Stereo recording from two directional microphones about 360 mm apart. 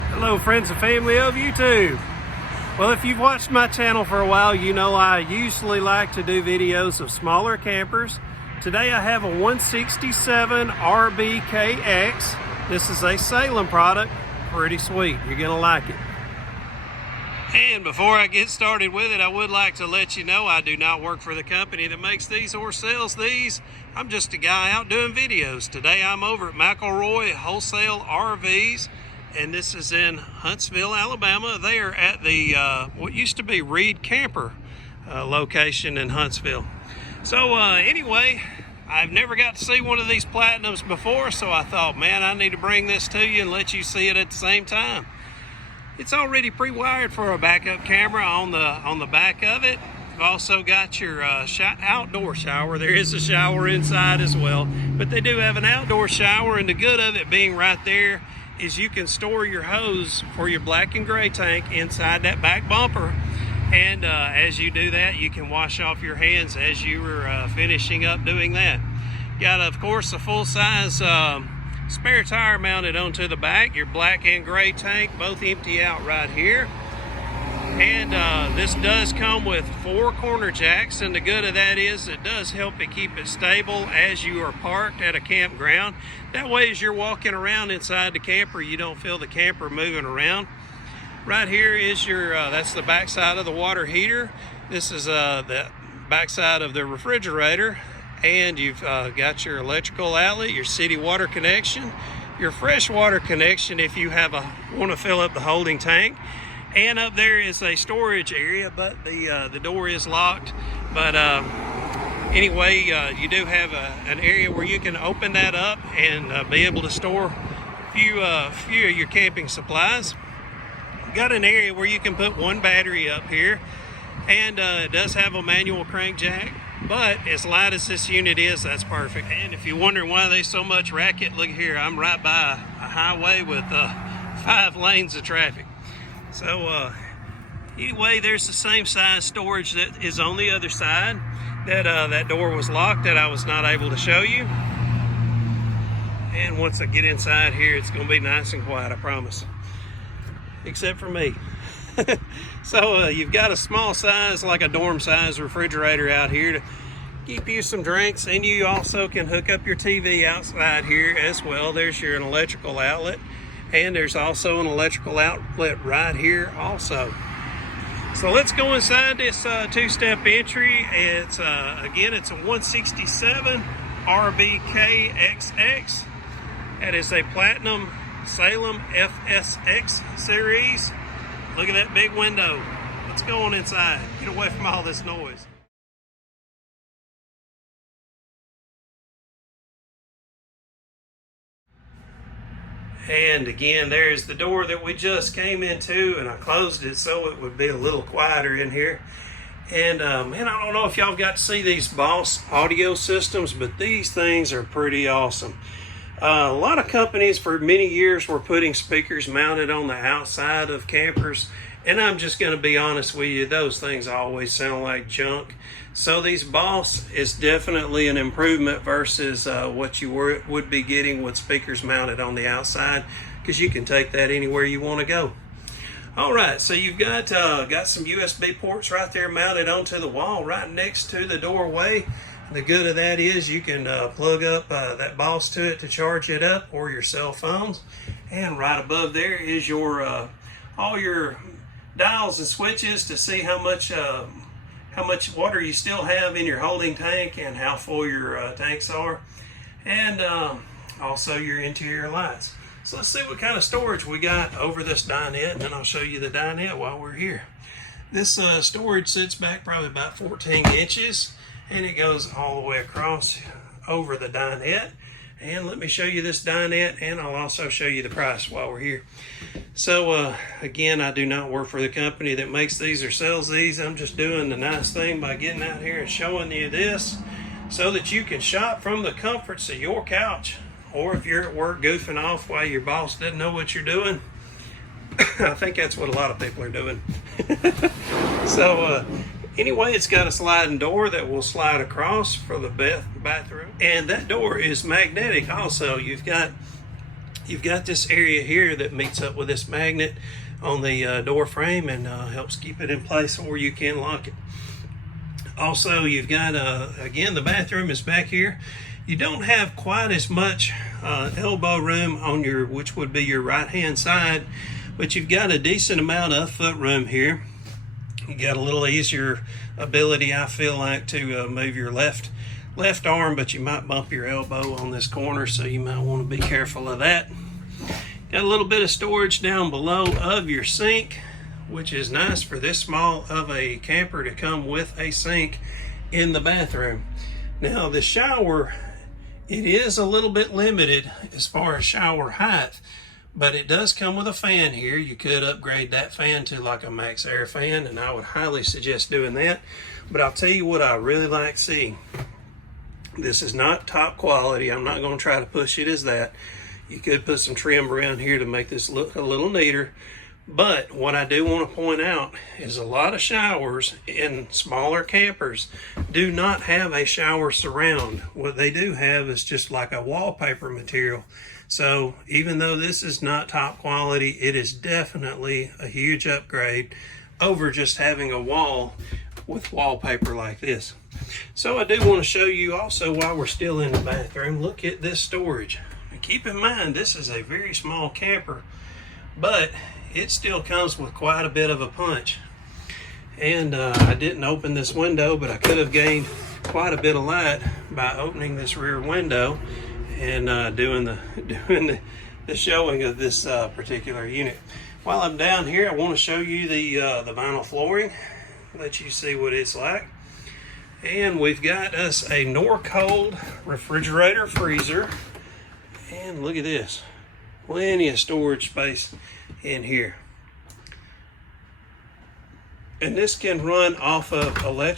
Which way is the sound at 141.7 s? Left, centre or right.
Centre.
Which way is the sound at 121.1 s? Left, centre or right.
Centre.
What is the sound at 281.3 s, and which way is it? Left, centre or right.
A man's voice, centre.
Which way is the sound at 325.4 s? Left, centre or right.
Centre.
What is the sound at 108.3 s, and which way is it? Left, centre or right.
Speech, left.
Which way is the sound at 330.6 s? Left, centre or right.
Centre.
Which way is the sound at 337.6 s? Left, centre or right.
Centre.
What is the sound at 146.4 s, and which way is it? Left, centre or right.
Speech, centre.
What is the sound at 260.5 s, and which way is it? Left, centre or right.
A man's voice, centre.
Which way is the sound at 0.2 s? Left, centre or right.
Centre.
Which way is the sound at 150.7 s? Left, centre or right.
Left.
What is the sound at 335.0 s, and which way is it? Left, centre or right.
A man's voice, centre.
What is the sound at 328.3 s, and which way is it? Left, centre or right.
Speech, centre.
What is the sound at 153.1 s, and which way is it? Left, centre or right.
Speech, left.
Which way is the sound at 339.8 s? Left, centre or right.
Centre.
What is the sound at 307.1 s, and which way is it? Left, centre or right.
Speech, centre.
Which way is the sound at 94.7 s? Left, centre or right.
Centre.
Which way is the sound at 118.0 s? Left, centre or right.
Centre.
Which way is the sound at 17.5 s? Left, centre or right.
Centre.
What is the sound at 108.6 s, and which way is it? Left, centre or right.
Speech, centre.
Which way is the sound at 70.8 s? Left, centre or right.
Centre.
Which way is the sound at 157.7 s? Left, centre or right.
Centre.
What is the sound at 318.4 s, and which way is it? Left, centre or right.
Speech, centre.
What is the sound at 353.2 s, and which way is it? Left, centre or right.
Speech, centre.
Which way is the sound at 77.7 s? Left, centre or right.
Centre.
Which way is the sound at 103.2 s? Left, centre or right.
Centre.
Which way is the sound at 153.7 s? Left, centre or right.
Centre.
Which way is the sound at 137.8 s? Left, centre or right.
Centre.